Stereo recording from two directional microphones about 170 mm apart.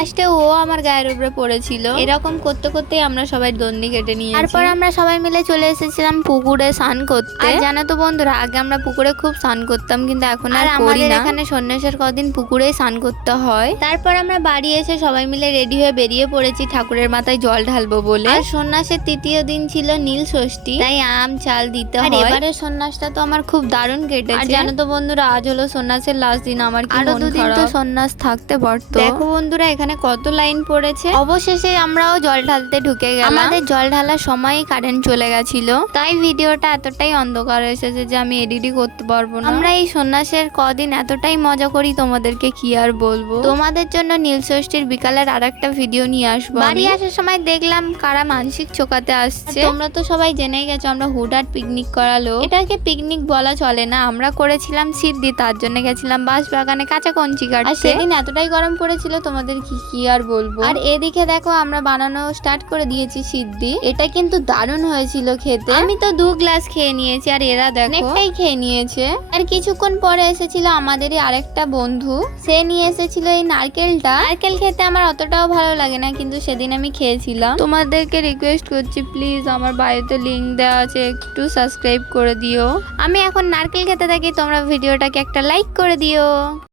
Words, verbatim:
লাস্টে ও আমার গায়ের উপরে পড়েছিল। এরকম করতে করতে আমরা সবাই দণ্ডি কেটে নিয়েছি। তারপর আমরা সবাই মিলে চলে এসেছিলাম পুকুরে স্নান করতে। আর জানো তো বন্ধুরা, আগে আমরা পুকুরে খুব স্নান করতাম, কিন্তু এখন আর করি না। এখানে সন্ন্যাসের কদিন পুকুরে স্নান করতে হয়। তারপর আমরা বাড়ি এসে সবাই মিলে রেডি হয়ে বেরিয়ে পড়েছি ঠাকুরের মাথায় জল ঢালবো বলে। আর সন্ন্যাসের তৃতীয় দিন ছিল নীল ষষ্ঠী, তাই আম চাল দিতে হয়। এবারে সন্ন্যাসটা তো আমার খুব দারুণ কেটেছে। আর জানো তো বন্ধুরা, আজ হলো সন্ন্যাসের লাস্ট দিন। আমার কি আরো দুদিন তো সন্ন্যাস থাকতে পারতো। দেখো বন্ধুরা, এখানে কত লাইন পড়েছে। অবশেষে আমরাও জল ঢালতে ঢুকে গেলাম। আমাদের জল ঢালার সময় কারেন্ট চলে গেছিল, তাই ভিডিওটা এতটাই অন্ধকার এসেছে যে আমি এডিটই করতে পারবো না। আমরা এই সন্ন্যাসের কদিন এতটাই মজা করি, তোমাদেরকে কি আর বলবো। তোমাদের জন্য নীল ষষ্ঠীর বিকালের আর একটা ভিডিও নিয়ে আসবো। বাড়ি আসার সময় দেখলাম কারা মানসিক চোকাতে আসছে। তোমরা তো সবাই জেনেই গেছো আমরা হুটহাট পিকনিক করালো। এটাকে পিকনিক বলা চলে না, আমরা করেছিলাম সিদ্ধি, তার জন্য গেছিলাম বাঁশ বাগানে কাঁচা কঞ্চি কাটতে। সেদিন এতটাই গরম পড়েছিল, তোমাদের কি কি আর বলবো। আর এদিকে দেখো আমরা বানানো স্টার্ট করে দিয়েছি সিদ্ধি। এটা কিন্তু দারুণ হয়েছিল খেতে। আমি তো দু গ্লাস খেয়ে নিয়েছি, আর এরা দেখো অনেকটাই খেয়ে নিয়েছে। আর কিছুক্ষণ পরে এসেছিল আমাদেরই আরেকটা বন্ধু, সে নিয়ে এসেছিল এই নারকেলটা। নারকেল খেতে আমার অতটাও ভালো লাগে না, কিন্তু সেদিন আমি খেয়েছিলাম। তোমাদেরকে রিকোয়েস্ট করছি প্লিজ, আমার বাড়িতে লিঙ্ক দেওয়া আছে, একটু সাবস্ক্রাইব করে দিও। আমি এখন নারকেল খেতে থাকি, তোমরা ভিডিওটাকে একটা লাইক করে দিও।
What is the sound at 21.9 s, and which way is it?
A woman's voice, 45° right (ahead or behind).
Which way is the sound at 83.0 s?
50° right (ahead or behind).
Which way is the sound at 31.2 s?
55° right (ahead or behind).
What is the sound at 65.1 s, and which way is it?
A woman's voice, 25° right (ahead or behind).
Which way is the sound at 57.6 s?
30° right (ahead or behind).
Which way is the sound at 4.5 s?
60° right (ahead or behind).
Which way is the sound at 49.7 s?
35° right (ahead or behind).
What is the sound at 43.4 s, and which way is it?
A woman's voice, 55° right (ahead or behind).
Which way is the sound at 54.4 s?
60° right (ahead or behind).